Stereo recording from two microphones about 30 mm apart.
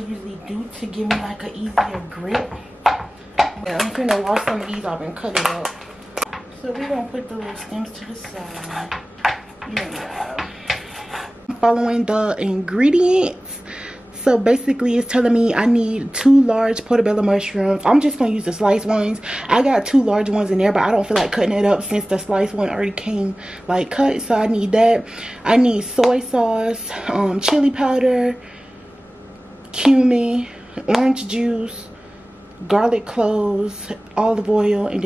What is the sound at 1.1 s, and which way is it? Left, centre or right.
Speech, centre.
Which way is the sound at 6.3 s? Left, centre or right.
Centre.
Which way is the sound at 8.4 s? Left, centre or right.
Centre.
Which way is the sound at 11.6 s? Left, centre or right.
Right.